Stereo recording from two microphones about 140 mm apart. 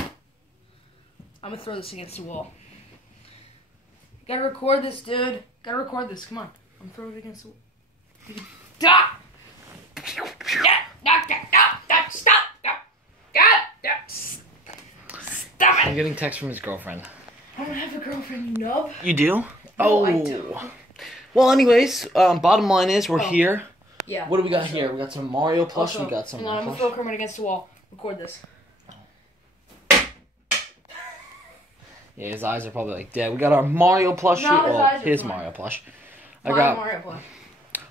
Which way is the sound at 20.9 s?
Centre (ahead or behind).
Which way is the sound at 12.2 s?
55° left (ahead or behind).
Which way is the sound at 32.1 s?
15° right (ahead or behind).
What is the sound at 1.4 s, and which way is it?
Speech, 40° left (ahead or behind).